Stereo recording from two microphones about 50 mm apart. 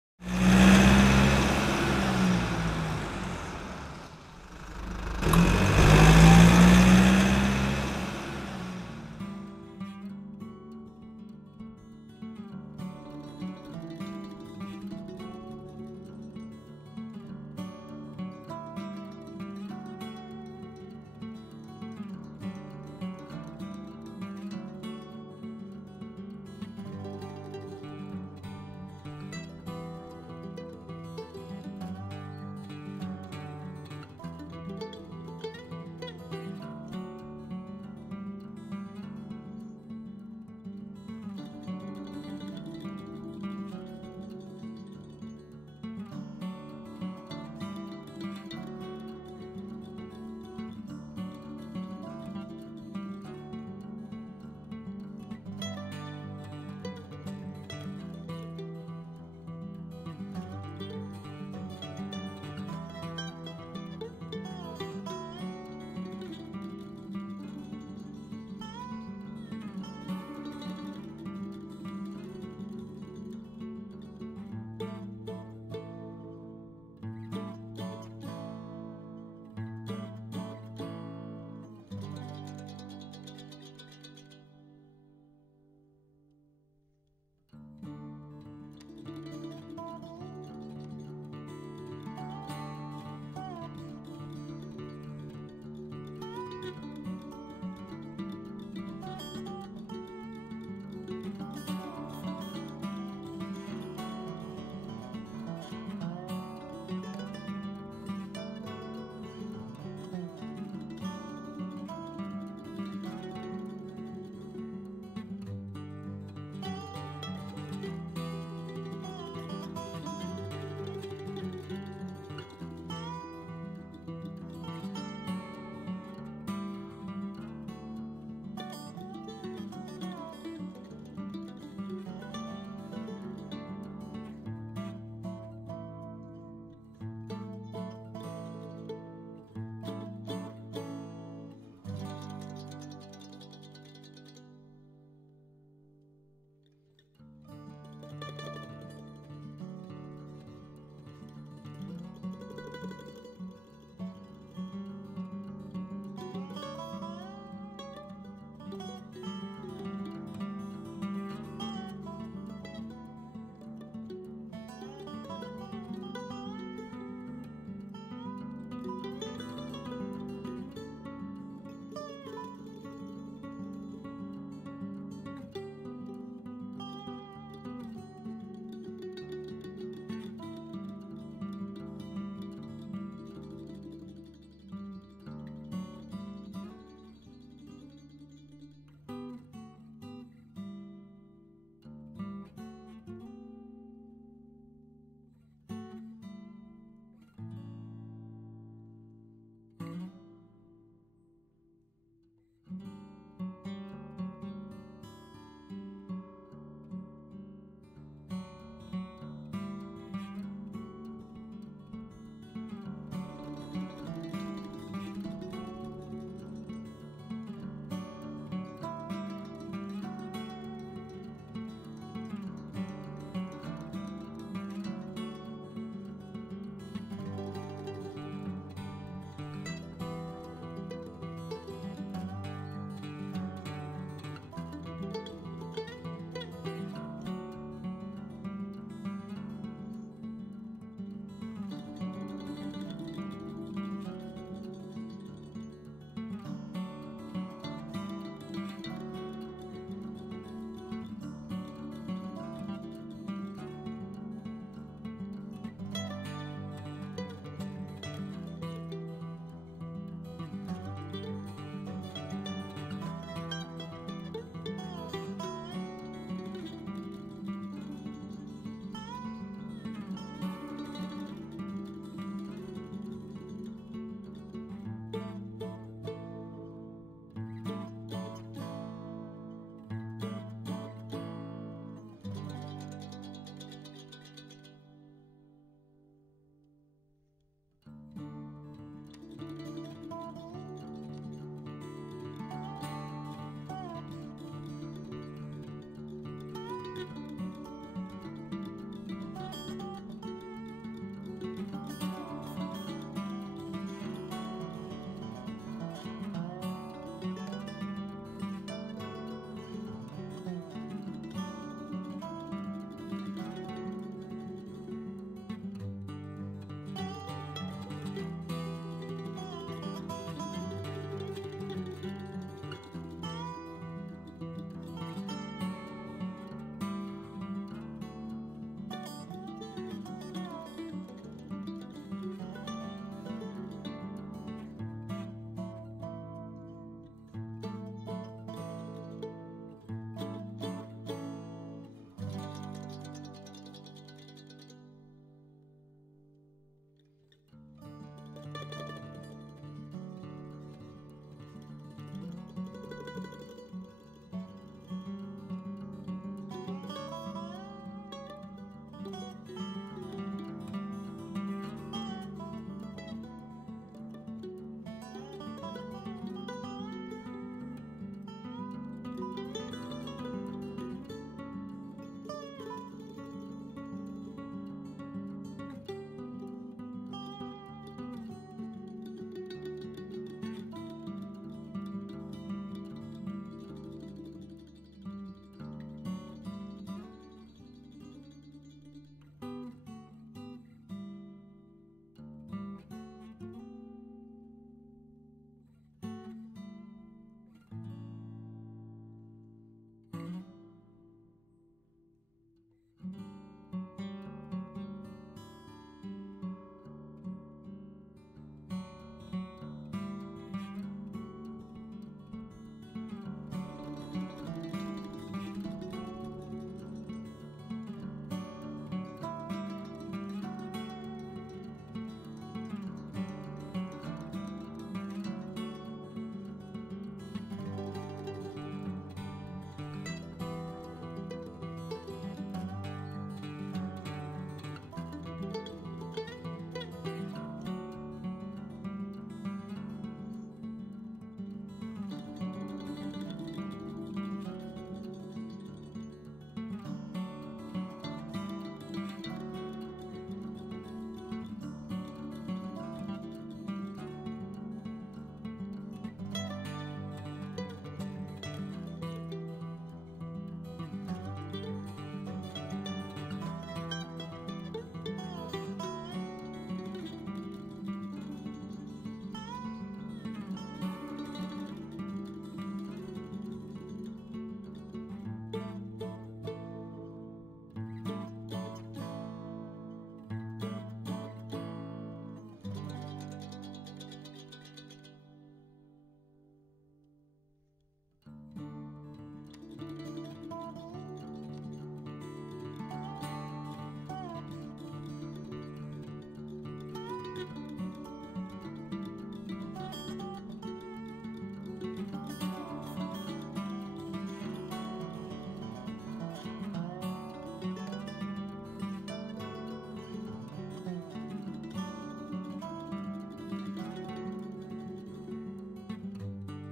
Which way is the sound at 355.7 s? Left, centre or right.
Right.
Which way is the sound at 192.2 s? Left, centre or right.
Right.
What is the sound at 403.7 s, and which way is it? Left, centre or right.
Music, right.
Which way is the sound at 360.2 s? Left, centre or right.
Right.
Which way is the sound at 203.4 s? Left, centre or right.
Right.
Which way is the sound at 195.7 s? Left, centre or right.
Right.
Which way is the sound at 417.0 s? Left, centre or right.
Right.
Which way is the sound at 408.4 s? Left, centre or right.
Right.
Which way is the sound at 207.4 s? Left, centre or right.
Right.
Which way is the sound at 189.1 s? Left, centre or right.
Right.